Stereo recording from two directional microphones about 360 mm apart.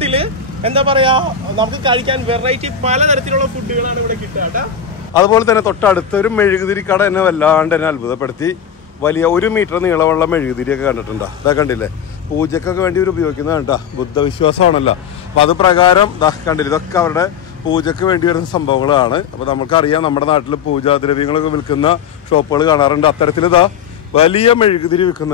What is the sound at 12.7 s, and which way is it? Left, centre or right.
Speech, centre.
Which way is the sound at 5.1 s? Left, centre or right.
Centre.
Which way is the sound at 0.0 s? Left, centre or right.
Centre.